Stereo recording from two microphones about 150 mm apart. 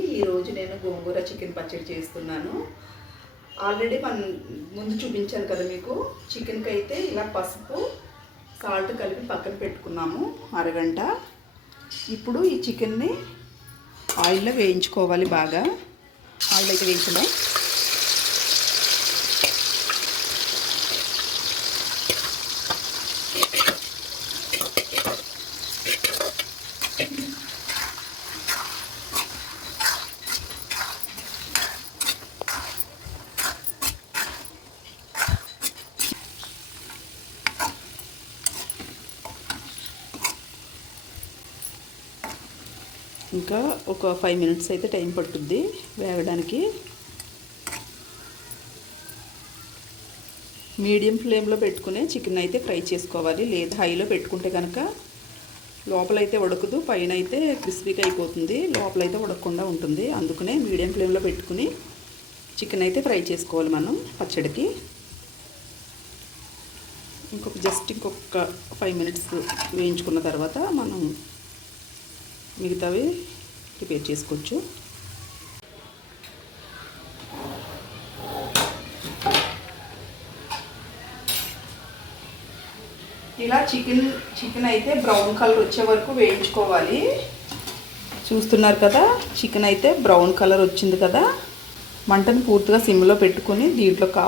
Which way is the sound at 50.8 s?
45° left (ahead or behind).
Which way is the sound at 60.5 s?
45° left (ahead or behind).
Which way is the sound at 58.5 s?
55° left (ahead or behind).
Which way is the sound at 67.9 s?
50° left (ahead or behind).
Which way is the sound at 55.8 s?
65° left (ahead or behind).